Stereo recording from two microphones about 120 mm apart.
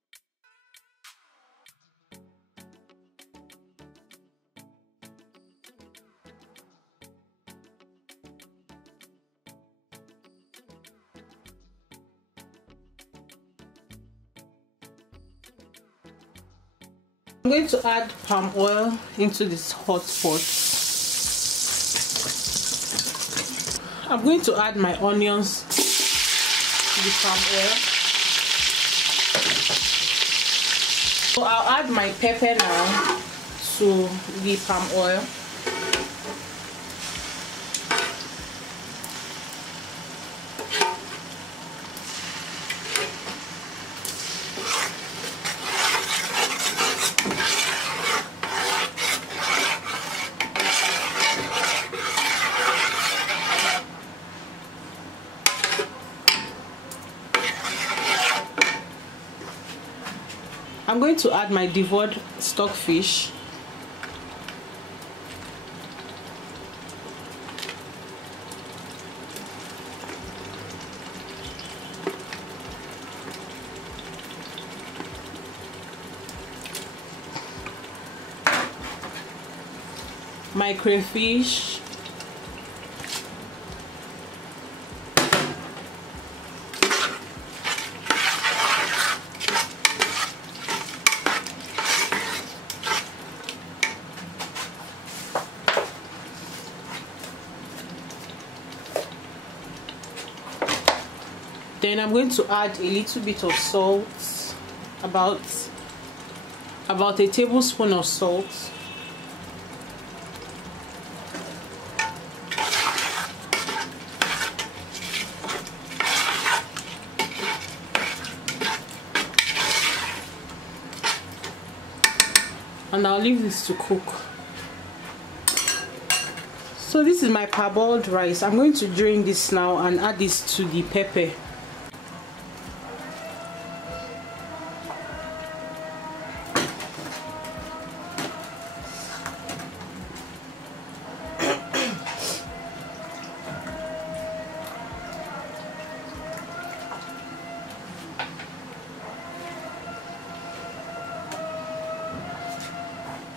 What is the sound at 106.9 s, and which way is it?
Speech, 50° left (ahead or behind).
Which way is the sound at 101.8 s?
50° left (ahead or behind).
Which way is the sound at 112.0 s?
Centre (ahead or behind).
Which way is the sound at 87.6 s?
Centre (ahead or behind).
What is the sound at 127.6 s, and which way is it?
Speech, 30° left (ahead or behind).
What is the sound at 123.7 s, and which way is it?
Speech, 40° left (ahead or behind).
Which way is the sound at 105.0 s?
30° left (ahead or behind).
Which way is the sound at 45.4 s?
Centre (ahead or behind).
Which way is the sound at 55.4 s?
15° left (ahead or behind).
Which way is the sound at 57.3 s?
Centre (ahead or behind).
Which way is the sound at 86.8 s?
Centre (ahead or behind).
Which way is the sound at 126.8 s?
45° left (ahead or behind).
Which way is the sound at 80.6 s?
50° left (ahead or behind).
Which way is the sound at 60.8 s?
50° left (ahead or behind).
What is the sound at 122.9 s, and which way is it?
Speech, 55° left (ahead or behind).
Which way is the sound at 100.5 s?
15° left (ahead or behind).